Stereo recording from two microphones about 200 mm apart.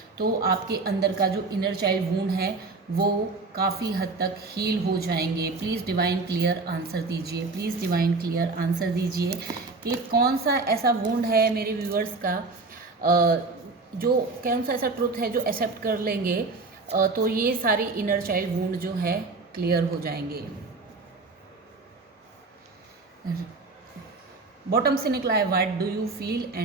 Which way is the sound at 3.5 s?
50° right (ahead or behind).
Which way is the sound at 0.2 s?
50° right (ahead or behind).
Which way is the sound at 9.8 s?
50° right (ahead or behind).